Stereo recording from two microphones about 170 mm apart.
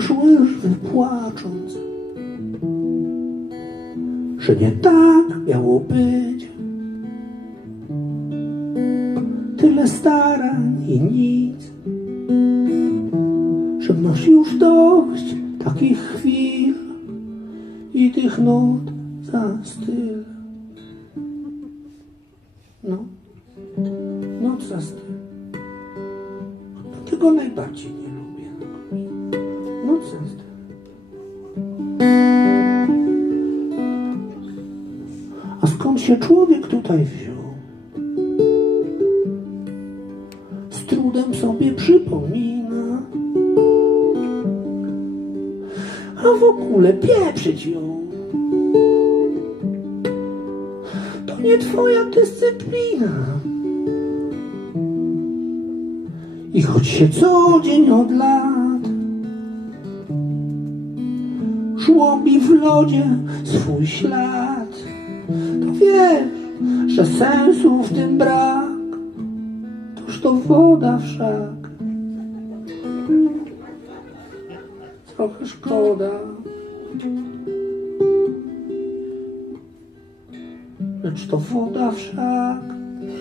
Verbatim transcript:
Что ж вы плачете? Że nie tak miało być. Tyle starań i nic, że masz już dość takich chwil i tych nut za styl. No, nut za styl. Tego najbardziej nie lubię. Nut za styl. A skąd się człowiek tutaj wziął? Z trudem sobie przypomina, a w ogóle pieprzyć ją. To nie twoja dyscyplina. I choć się co dzień od lat żłobi w lodzie swój ślad, to wiesz, że sensu w tym brak. Toż to woda wszak. Trochę szkoda, lecz to woda wszak.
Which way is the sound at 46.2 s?
25° right (ahead or behind).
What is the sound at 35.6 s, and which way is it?
Beatboxing, 25° right (ahead or behind).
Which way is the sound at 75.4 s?
25° right (ahead or behind).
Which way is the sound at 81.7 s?
25° right (ahead or behind).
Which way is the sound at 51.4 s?
25° right (ahead or behind).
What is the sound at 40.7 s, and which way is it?
Music, 25° right (ahead or behind).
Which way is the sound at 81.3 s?
40° right (ahead or behind).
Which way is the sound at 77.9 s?
25° right (ahead or behind).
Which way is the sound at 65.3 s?
25° right (ahead or behind).